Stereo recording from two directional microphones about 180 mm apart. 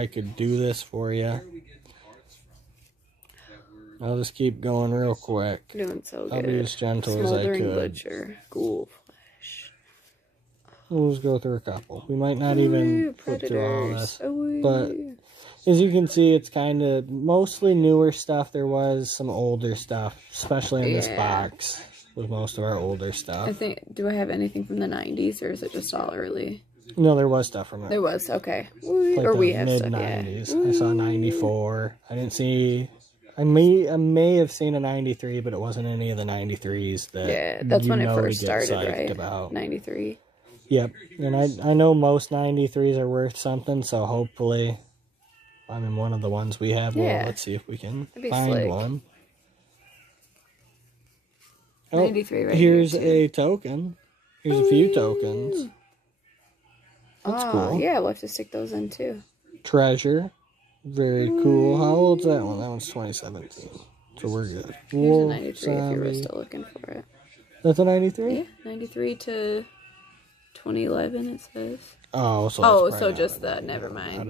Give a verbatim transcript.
I could do this for you. I'll just keep going real quick. Doing so good. I'll be as gentle as I could. Butcher. Ghoul flesh. We'll just go through a couple. We might not even put through all this. But as you can see, it's kind of mostly newer stuff. There was some older stuff, especially in yeah. this box with most of our older stuff. I think, do I have anything from the nineties or is it just all early? No, there was stuff from it. There was, okay. Like or we have mid nineties. Stuff, yeah. I saw ninety-four. I didn't see... I may I may have seen a ninety-three, but it wasn't any of the ninety-threes that yeah, that's when it first started, right? About. ninety-three. Yep, and I I know most ninety-threes are worth something, so hopefully, I mean one of the ones we have. Yeah. Well, let's see if we can find slick. one. Oh, ninety-three right here's here a token. Here's Ooh. a few tokens. That's oh, cool. Yeah, we'll have to stick those in too. Treasure. Very cool. How old's that one? That one's twenty seventeen. So we're good. Here's a ninety-three if you were still looking for it. That's a ninety-three? Yeah, ninety-three to twenty eleven it says. Oh, so, oh, so just that. Never mind.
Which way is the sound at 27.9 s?
20° left (ahead or behind).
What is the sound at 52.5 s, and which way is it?
Speech, 35° right (ahead or behind).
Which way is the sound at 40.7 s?
30° right (ahead or behind).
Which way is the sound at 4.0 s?
30° right (ahead or behind).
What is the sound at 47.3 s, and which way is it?
Speech, 35° right (ahead or behind).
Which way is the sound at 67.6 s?
25° right (ahead or behind).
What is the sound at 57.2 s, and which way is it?
Speech, 15° left (ahead or behind).